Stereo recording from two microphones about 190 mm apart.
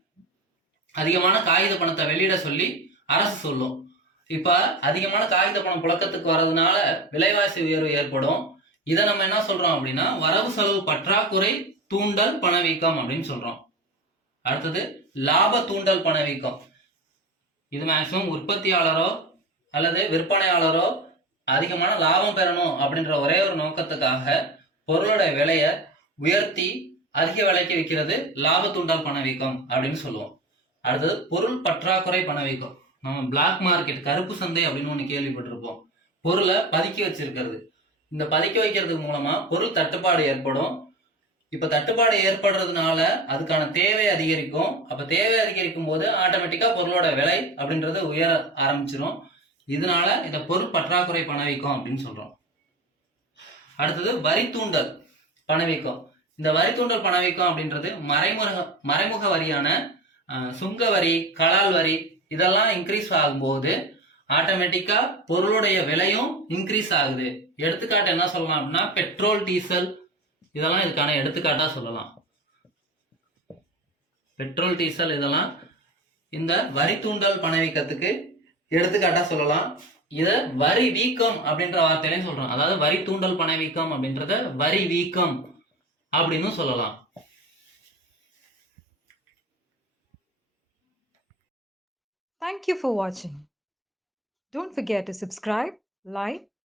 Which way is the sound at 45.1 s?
70° left (ahead or behind).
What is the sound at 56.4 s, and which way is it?
Speech, 70° left (ahead or behind).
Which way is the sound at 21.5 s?
70° left (ahead or behind).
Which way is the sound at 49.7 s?
65° left (ahead or behind).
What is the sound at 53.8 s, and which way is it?
Speech, 70° left (ahead or behind).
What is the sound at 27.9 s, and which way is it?
Speech, 65° left (ahead or behind).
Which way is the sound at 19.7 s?
75° left (ahead or behind).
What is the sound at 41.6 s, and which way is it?
Speech, 70° left (ahead or behind).